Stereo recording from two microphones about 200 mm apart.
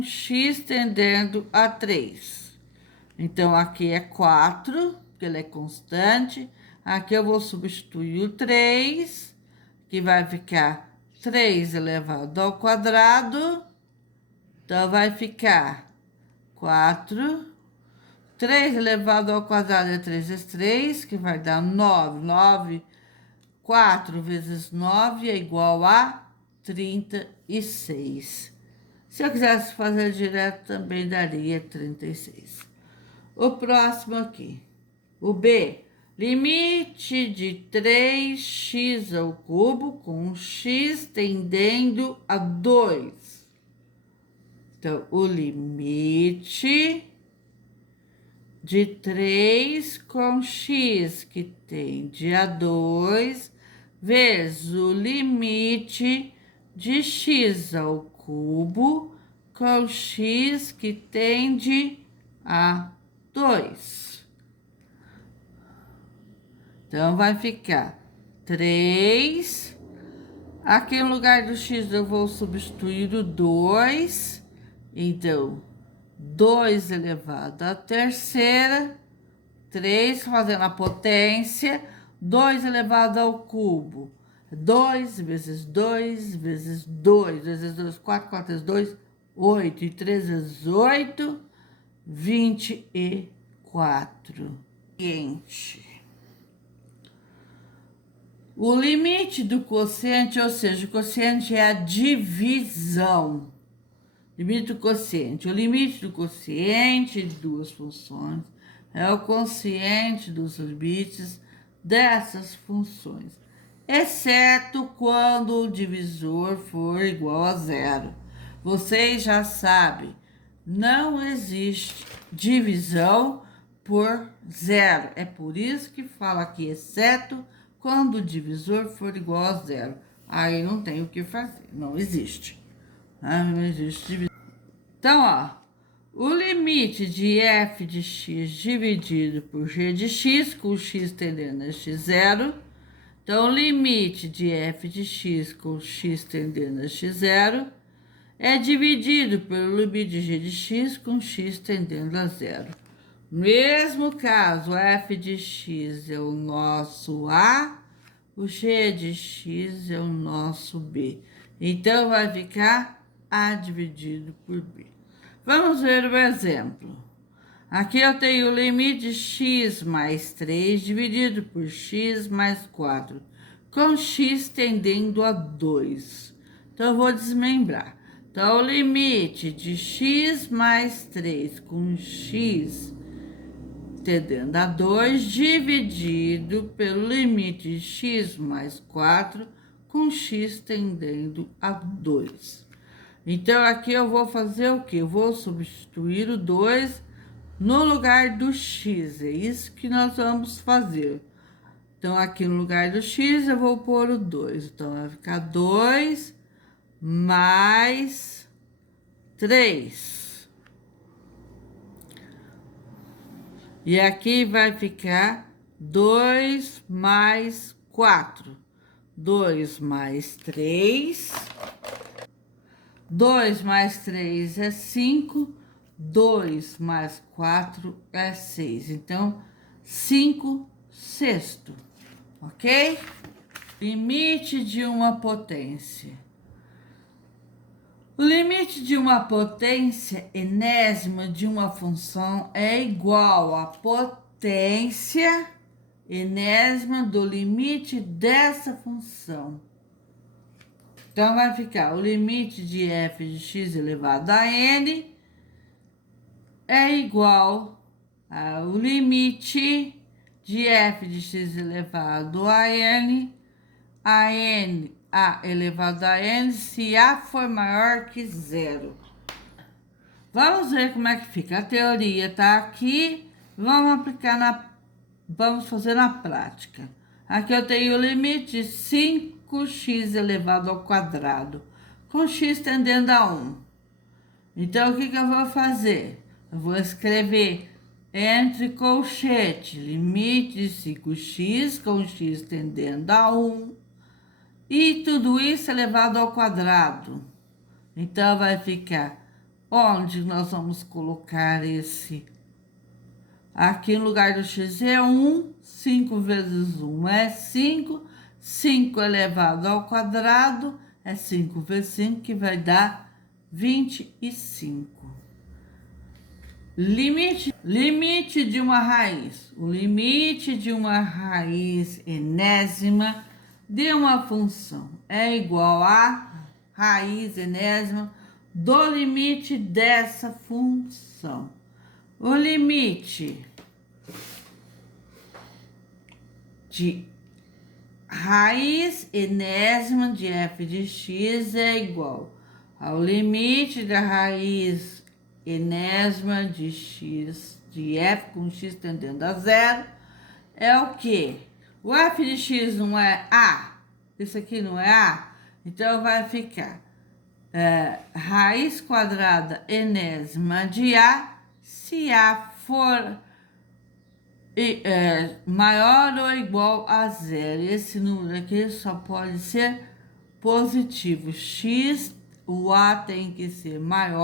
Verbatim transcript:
x tendendo a três. Então, aqui é quatro, porque ele é constante. Aqui eu vou substituir o três, que vai ficar três elevado ao quadrado. Então, vai ficar quatro. três elevado ao quadrado é três vezes três, que vai dar nove. nove, quatro vezes nove é igual a trinta e seis. Se eu quisesse fazer direto, também daria trinta e seis. O próximo aqui, o B. Limite de três x ao cubo com x tendendo a dois. Então, o limite de três com x que tende a dois, vezes o limite de x ao cubo com x que tende a dois. Então, vai ficar três. Aqui, no lugar do x, eu vou substituir o dois. Então, dois elevado à terceira. três, fazendo a potência. dois elevado ao cubo. dois vezes dois vezes dois. dois vezes dois, quatro. quatro vezes dois, oito. E três vezes oito, vinte e quatro. Seguinte. O limite do quociente, ou seja, o quociente é a divisão. Limite do quociente. O limite do quociente de duas funções é o quociente dos limites dessas funções, exceto quando o divisor for igual a zero. Vocês já sabem, não existe divisão por zero. É por isso que fala aqui, exceto quando o divisor for igual a zero. Aí não tem o que fazer, não existe. Ah, não existe divisão. Então, ó, o limite de f de x dividido por g de x, com x tendendo a x zero. Então, o limite de f de x com x tendendo a x zero é dividido pelo limite de g de x com x tendendo a zero. Mesmo caso, f de x é o nosso A, o g de x é o nosso B. Então, vai ficar A dividido por B. Vamos ver o exemplo. Aqui eu tenho o limite de x mais três dividido por x mais quatro, com x tendendo a dois. Então, eu vou desmembrar. Então, o limite de x mais três com x tendendo a dois, dividido pelo limite de x mais quatro, com x tendendo a dois. Então, aqui eu vou fazer o quê? Eu vou substituir o dois no lugar do X, é isso que nós vamos fazer. Então, aqui no lugar do X, eu vou pôr o dois. Então, vai ficar dois mais três. E aqui vai ficar dois mais quatro. dois mais três. dois mais três é cinco. dois mais quatro é seis. Então, cinco sexto. Ok? Limite de uma potência. O limite de uma potência enésima de uma função é igual à potência enésima do limite dessa função. Então, vai ficar o limite de f de x elevado a n é igual ao limite de f de x elevado a n, a n, a elevado a n, se a for maior que zero. Vamos ver como é que fica. A teoria tá aqui, vamos aplicar na, vamos fazer na prática. Aqui eu tenho o limite de cinco x elevado ao quadrado, com x tendendo a um. Então, o que que eu vou fazer? Eu vou escrever entre colchete, limite de cinco x com x tendendo a um, e tudo isso elevado ao quadrado. Então, vai ficar onde nós vamos colocar esse? Aqui no lugar do x é um, cinco vezes um é cinco, cinco elevado ao quadrado é cinco vezes cinco, que vai dar vinte e cinco. Limite, limite de uma raiz. O limite de uma raiz enésima de uma função é igual a raiz enésima do limite dessa função. O limite de raiz enésima de f de x é igual ao limite da raiz enésima de x, de f com x tendendo a zero, é o quê? O f de x não é a, isso aqui não é a, então vai ficar é, raiz quadrada enésima de a, se a for é, maior ou igual a zero. Esse número aqui só pode ser positivo, x, o a tem que ser maior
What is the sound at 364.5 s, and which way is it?
Speech, 60° left (ahead or behind).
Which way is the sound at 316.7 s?
55° left (ahead or behind).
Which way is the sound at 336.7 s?
50° left (ahead or behind).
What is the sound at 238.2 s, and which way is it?
Speech, 55° left (ahead or behind).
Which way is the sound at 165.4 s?
60° left (ahead or behind).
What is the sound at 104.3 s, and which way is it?
Speech, 55° left (ahead or behind).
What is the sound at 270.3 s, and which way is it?
Speech, 60° left (ahead or behind).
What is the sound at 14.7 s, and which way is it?
Speech, 60° left (ahead or behind).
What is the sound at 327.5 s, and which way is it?
Speech, 55° left (ahead or behind).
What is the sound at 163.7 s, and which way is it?
Speech, 60° left (ahead or behind).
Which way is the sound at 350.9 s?
55° left (ahead or behind).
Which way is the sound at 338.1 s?
55° left (ahead or behind).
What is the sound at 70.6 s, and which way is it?
Speech, 55° left (ahead or behind).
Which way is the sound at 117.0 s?
50° left (ahead or behind).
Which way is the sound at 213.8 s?
60° left (ahead or behind).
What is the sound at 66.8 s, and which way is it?
Speech, 55° left (ahead or behind).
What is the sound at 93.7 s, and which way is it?
Speech, 55° left (ahead or behind).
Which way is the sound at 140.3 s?
60° left (ahead or behind).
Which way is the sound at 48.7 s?
55° left (ahead or behind).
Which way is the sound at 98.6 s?
50° left (ahead or behind).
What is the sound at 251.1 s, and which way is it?
Speech, 55° left (ahead or behind).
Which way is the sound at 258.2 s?
60° left (ahead or behind).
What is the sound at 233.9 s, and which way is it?
Speech, 55° left (ahead or behind).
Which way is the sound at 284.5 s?
55° left (ahead or behind).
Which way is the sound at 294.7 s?
55° left (ahead or behind).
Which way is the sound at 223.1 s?
55° left (ahead or behind).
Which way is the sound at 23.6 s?
60° left (ahead or behind).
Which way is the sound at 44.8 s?
55° left (ahead or behind).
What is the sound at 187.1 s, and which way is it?
Speech, 55° left (ahead or behind).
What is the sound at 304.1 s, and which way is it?
Speech, 55° left (ahead or behind).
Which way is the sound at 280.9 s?
55° left (ahead or behind).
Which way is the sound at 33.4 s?
55° left (ahead or behind).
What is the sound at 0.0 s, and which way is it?
Speech, 60° left (ahead or behind).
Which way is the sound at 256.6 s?
55° left (ahead or behind).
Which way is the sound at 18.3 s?
55° left (ahead or behind).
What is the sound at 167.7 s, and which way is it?
Speech, 60° left (ahead or behind).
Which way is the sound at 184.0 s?
60° left (ahead or behind).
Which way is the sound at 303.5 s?
55° left (ahead or behind).